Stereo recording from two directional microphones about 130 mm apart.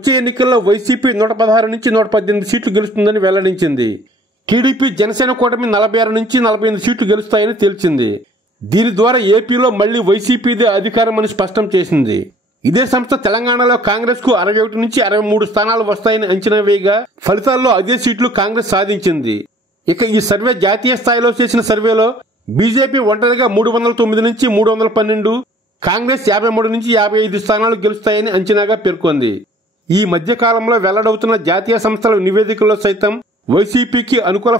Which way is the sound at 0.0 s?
35° right (ahead or behind).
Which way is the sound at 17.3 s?
30° right (ahead or behind).